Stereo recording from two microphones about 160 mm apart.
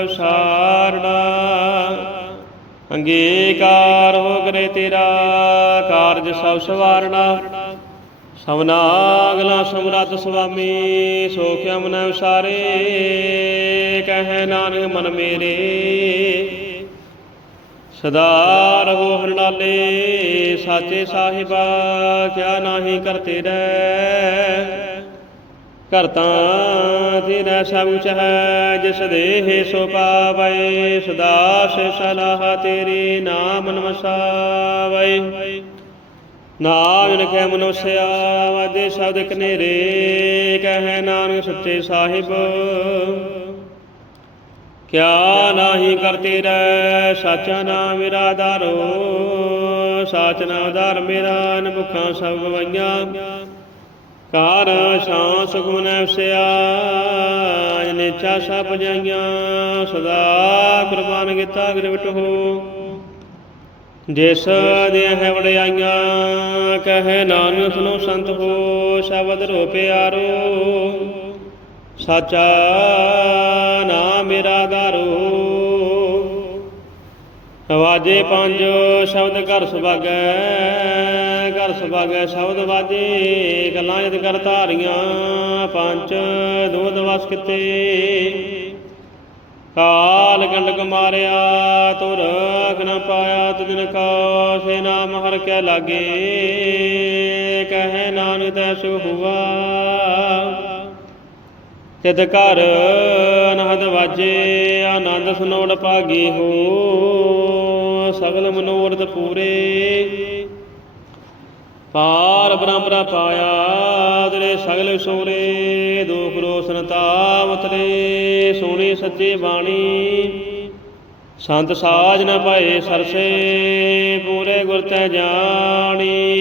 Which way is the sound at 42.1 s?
50° left (ahead or behind).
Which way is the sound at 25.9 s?
50° left (ahead or behind).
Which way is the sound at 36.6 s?
50° left (ahead or behind).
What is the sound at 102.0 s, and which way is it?
Mantra, 45° left (ahead or behind).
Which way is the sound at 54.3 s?
60° left (ahead or behind).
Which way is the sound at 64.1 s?
45° left (ahead or behind).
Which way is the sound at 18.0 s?
40° left (ahead or behind).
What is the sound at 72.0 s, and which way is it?
Mantra, 50° left (ahead or behind).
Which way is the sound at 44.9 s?
45° left (ahead or behind).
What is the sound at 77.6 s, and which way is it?
Mantra, 50° left (ahead or behind).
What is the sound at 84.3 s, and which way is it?
Mantra, 45° left (ahead or behind).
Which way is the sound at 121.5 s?
45° left (ahead or behind).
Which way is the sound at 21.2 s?
45° left (ahead or behind).